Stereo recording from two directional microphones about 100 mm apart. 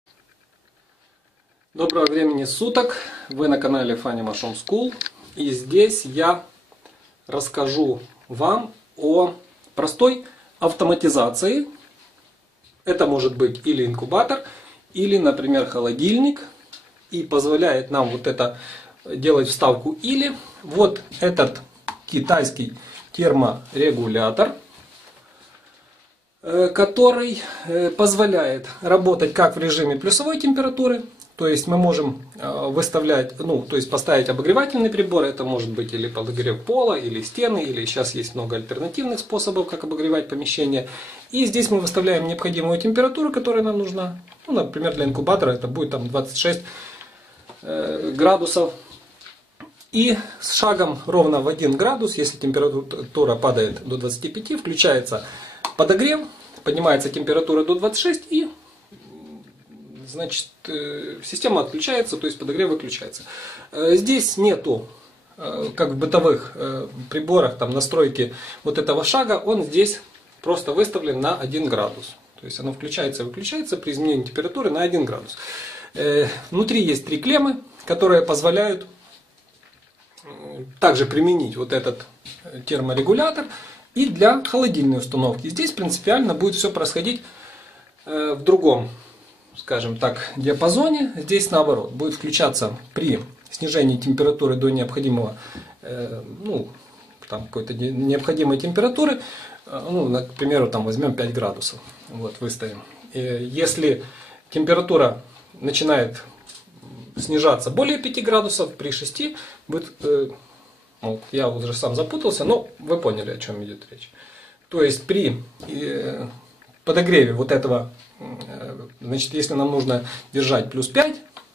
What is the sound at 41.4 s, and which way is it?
Speech, 35° right (ahead or behind).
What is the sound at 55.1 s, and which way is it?
Speech, 35° right (ahead or behind).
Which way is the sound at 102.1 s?
15° right (ahead or behind).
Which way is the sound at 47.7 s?
15° right (ahead or behind).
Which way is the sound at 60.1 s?
20° right (ahead or behind).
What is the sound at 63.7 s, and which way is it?
Speech, 30° right (ahead or behind).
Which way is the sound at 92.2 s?
35° right (ahead or behind).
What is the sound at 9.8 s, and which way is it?
A man's voice, 20° right (ahead or behind).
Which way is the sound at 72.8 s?
20° right (ahead or behind).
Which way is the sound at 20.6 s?
30° right (ahead or behind).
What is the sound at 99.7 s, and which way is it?
Speech, 20° right (ahead or behind).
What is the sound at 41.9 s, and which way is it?
Speech, 20° right (ahead or behind).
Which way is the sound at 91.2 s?
25° right (ahead or behind).